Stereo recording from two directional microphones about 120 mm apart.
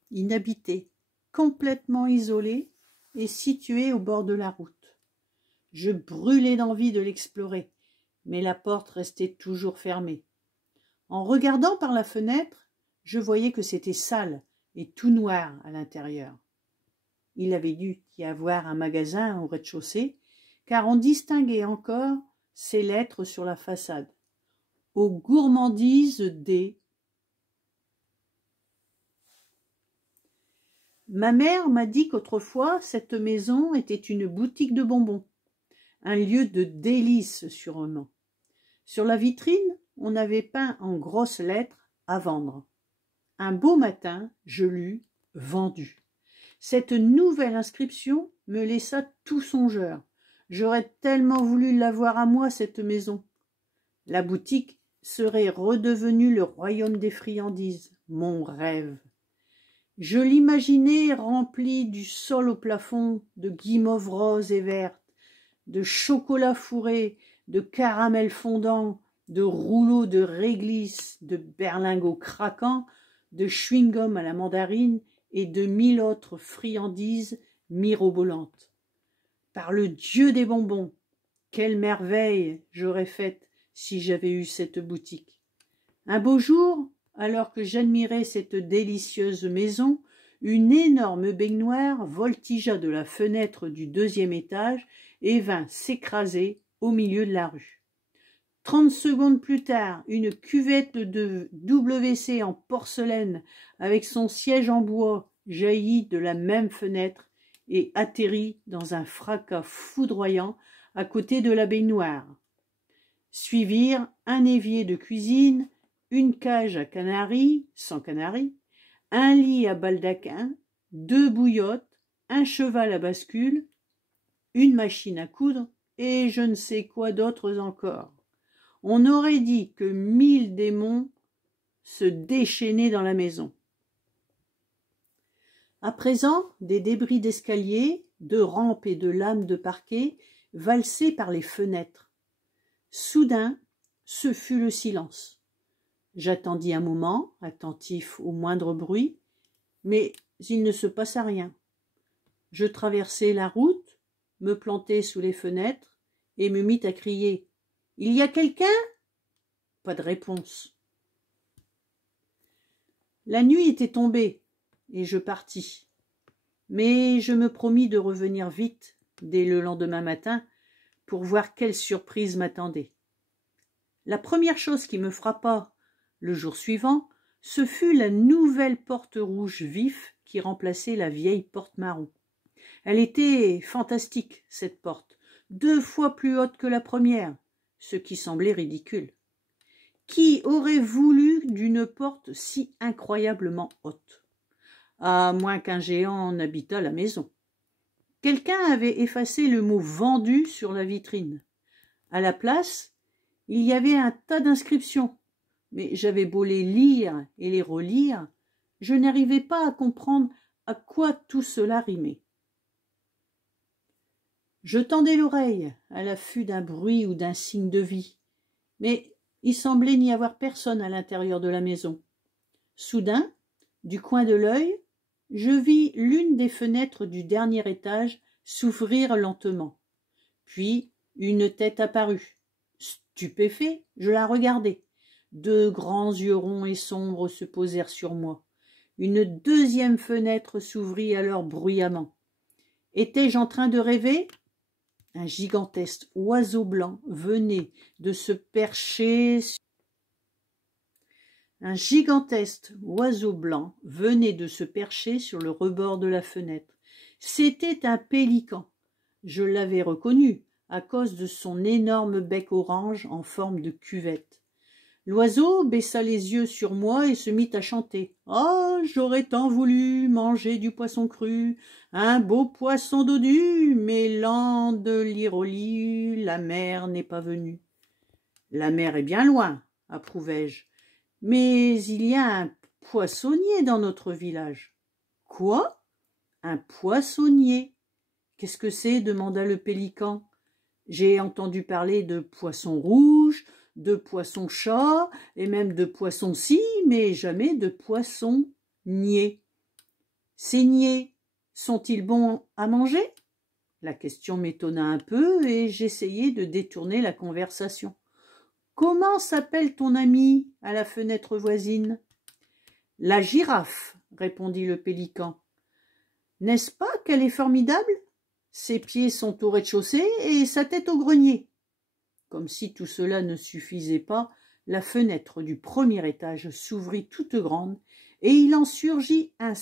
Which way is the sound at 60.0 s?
25° right (ahead or behind).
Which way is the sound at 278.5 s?
20° right (ahead or behind).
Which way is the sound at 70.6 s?
20° right (ahead or behind).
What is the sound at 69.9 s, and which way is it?
Speech, 20° right (ahead or behind).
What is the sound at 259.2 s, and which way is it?
Speech, 30° right (ahead or behind).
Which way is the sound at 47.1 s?
25° right (ahead or behind).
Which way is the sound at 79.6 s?
25° right (ahead or behind).